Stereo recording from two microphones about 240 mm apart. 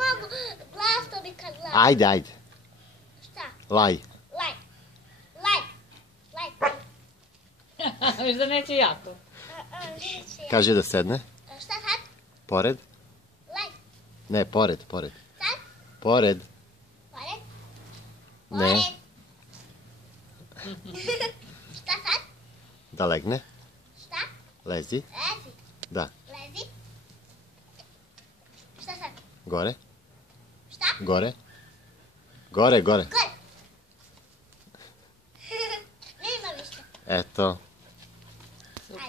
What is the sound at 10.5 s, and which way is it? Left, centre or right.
Speech, centre.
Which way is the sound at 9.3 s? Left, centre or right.
Centre.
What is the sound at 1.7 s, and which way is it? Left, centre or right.
Speech, centre.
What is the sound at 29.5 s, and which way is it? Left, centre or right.
Speech, centre.